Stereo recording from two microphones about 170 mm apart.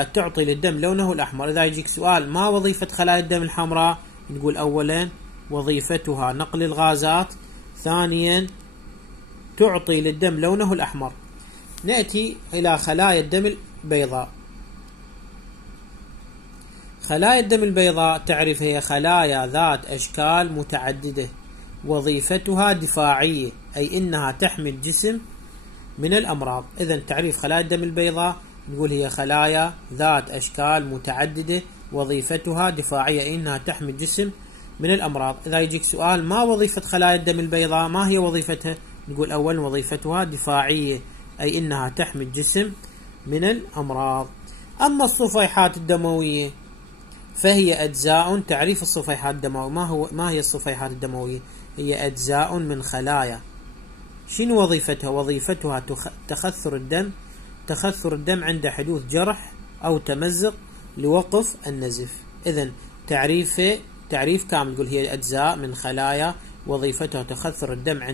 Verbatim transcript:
تعطي للدم لونه الأحمر. إذا يجيك سؤال ما وظيفة خلايا الدم الحمراء؟ نقول أولا وظيفتها نقل الغازات، ثانيا تعطي للدم لونه الأحمر. نأتي إلى خلايا الدم البيضاء. خلايا الدم البيضاء تعرف هي خلايا ذات أشكال متعددة، وظيفتها دفاعية، أي إنها تحمي الجسم من الأمراض. إذا تعريف خلايا الدم البيضاء نقول هي خلايا ذات أشكال متعددة وظيفتها دفاعية، أي إنها تحمي الجسم من الأمراض. إذا يجيك سؤال ما وظيفة خلايا الدم البيضاء؟ ما هي وظيفتها؟ نقول أولا وظيفتها دفاعية، أي إنها تحمي الجسم من الأمراض. أما الصفيحات الدموية فهي أجزاء. تعريف الصفيحات الدموية ما هو ما هي الصفيحات الدموية؟ هي أجزاء من خلايا. شنو وظيفتها؟ وظيفتها تخثر الدم تخثر الدم عند حدوث جرح أو تمزق لوقف النزف. إذن تعريف تعريف كامل نقول هي أجزاء من خلايا وظيفتها تخثر الدم عند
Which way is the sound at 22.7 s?
15° left (ahead or behind).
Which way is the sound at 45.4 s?
20° left (ahead or behind).